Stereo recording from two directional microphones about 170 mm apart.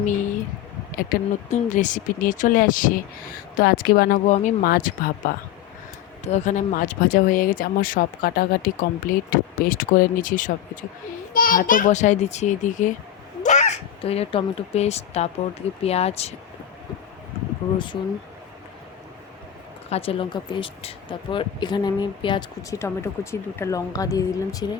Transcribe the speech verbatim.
আমি একটা নতুন রেসিপি নিয়ে চলে আসছি। তো আজকে বানাবো আমি মাছ ভাপা। তো এখানে মাছ ভাজা হয়ে গেছে, আমার সব কাটাকাটি কমপ্লিট, পেস্ট করে নিচ্ছি সব কিছু। ভাতও বসাই দিচ্ছি এদিকে। তো এটা টমেটো পেস্ট, তারপর দিকে পেঁয়াজ, রসুন, কাঁচা লঙ্কা পেস্ট, তারপর এখানে আমি পেঁয়াজ কুচি, টমেটো কুচি, দুটা লঙ্কা দিয়ে দিলাম ছিঁড়ে,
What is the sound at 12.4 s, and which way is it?
Speech, 45° left (ahead or behind).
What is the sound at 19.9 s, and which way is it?
Speech, 35° left (ahead or behind).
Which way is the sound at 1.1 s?
55° left (ahead or behind).